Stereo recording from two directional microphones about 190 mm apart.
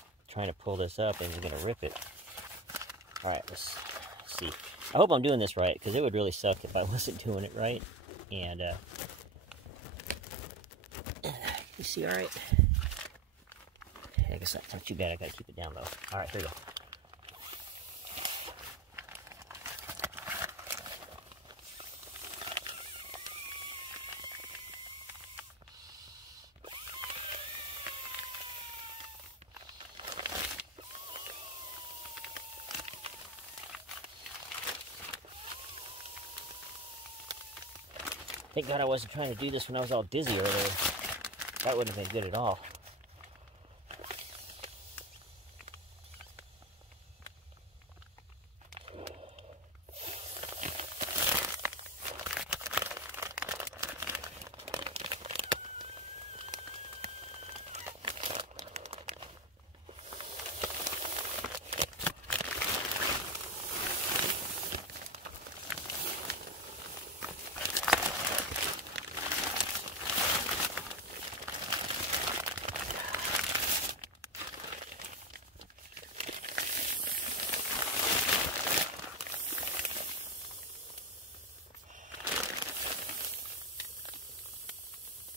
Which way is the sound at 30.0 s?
20° right (ahead or behind).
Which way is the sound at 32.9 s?
30° right (ahead or behind).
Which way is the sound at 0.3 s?
35° right (ahead or behind).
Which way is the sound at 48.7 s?
30° right (ahead or behind).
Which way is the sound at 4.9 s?
25° right (ahead or behind).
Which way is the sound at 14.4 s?
65° right (ahead or behind).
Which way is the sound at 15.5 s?
25° right (ahead or behind).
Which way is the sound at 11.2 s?
60° right (ahead or behind).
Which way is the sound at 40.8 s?
5° right (ahead or behind).